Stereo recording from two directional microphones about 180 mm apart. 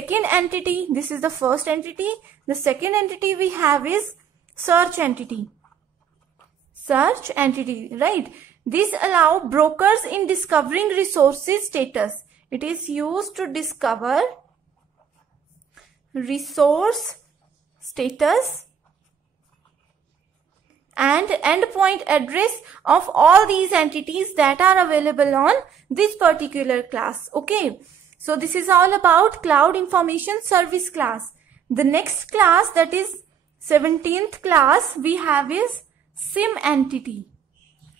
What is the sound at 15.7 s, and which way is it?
Speech, centre (ahead or behind).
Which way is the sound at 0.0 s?
10° right (ahead or behind).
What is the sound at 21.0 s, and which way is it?
A woman's voice, 5° right (ahead or behind).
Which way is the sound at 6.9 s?
10° right (ahead or behind).